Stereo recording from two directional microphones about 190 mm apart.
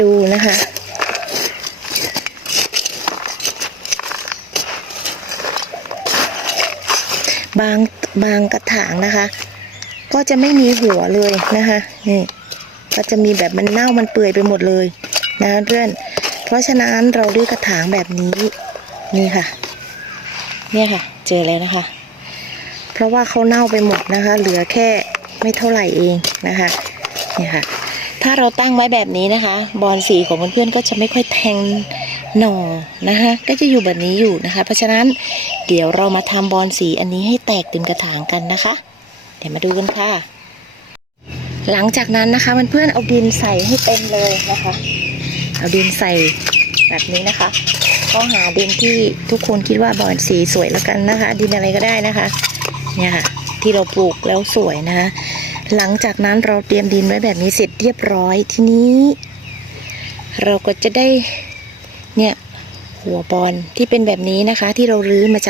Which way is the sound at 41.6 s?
45° right (ahead or behind).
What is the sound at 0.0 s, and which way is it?
Speech, 55° right (ahead or behind).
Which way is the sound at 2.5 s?
Centre (ahead or behind).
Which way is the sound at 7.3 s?
50° right (ahead or behind).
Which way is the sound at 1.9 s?
15° right (ahead or behind).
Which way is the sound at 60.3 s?
45° right (ahead or behind).